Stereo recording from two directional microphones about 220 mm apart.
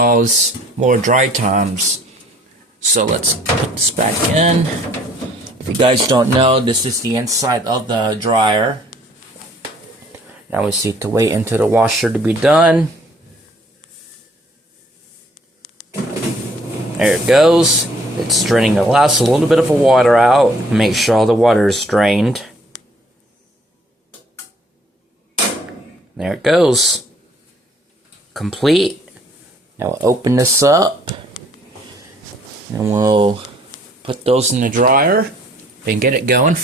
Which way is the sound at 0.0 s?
40° right (ahead or behind).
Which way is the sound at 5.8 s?
25° right (ahead or behind).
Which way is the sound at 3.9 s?
30° right (ahead or behind).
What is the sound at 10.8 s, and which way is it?
Speech, 15° right (ahead or behind).